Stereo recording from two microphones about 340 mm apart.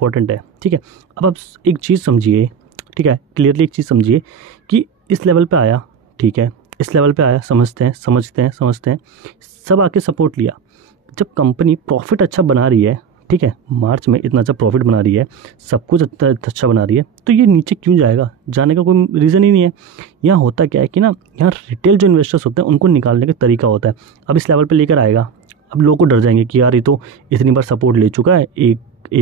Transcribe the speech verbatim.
Important है, ठीक है। अब आप एक चीज़ समझिए, ठीक है, क्लियरली एक चीज़ समझिए कि इस लेवल पे आया, ठीक है, इस लेवल पे आया, समझते हैं समझते हैं समझते हैं सब आके सपोर्ट लिया। जब कंपनी प्रॉफिट अच्छा बना रही है, ठीक है, मार्च में इतना अच्छा प्रॉफिट बना रही है, सब कुछ अच्छा बना रही है, तो ये नीचे क्यों जाएगा? जाने का कोई रीज़न ही नहीं है। यहाँ होता क्या है कि ना, यहाँ रिटेल जो इन्वेस्टर्स होते हैं उनको निकालने का तरीका होता है। अब इस लेवल पे लेकर आएगा, अब लोग को डर जाएंगे कि यार ये तो इतनी बार सपोर्ट ले चुका है, एक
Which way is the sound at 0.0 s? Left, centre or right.
Right.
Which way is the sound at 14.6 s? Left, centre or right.
Right.